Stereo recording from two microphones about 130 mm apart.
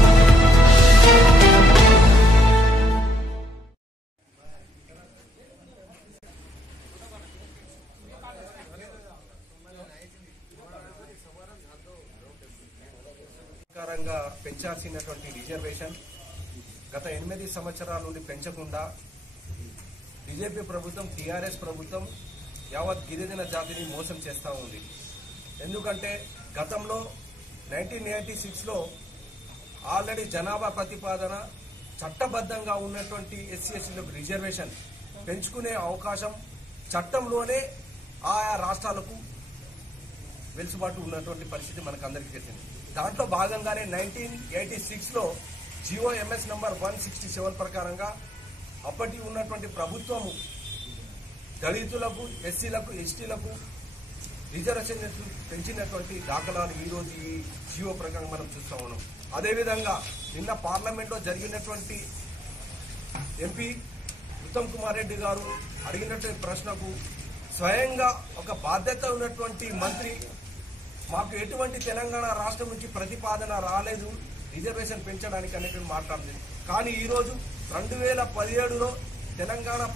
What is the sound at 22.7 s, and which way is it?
A man's voice, 10° right (ahead or behind).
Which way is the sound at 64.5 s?
10° right (ahead or behind).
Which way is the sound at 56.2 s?
10° right (ahead or behind).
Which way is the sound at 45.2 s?
5° right (ahead or behind).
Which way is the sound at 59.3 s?
10° right (ahead or behind).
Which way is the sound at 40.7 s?
5° right (ahead or behind).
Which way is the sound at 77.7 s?
10° right (ahead or behind).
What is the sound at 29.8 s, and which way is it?
A man's voice, 5° right (ahead or behind).